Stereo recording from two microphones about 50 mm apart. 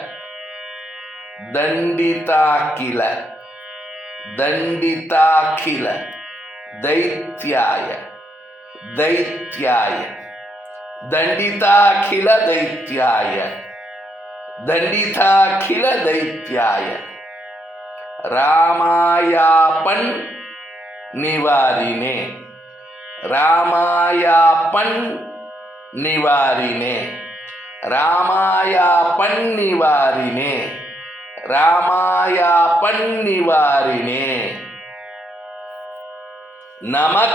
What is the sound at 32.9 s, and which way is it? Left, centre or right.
Speech, left.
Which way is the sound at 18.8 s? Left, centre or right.
Left.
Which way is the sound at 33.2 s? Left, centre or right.
Left.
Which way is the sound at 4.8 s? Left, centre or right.
Left.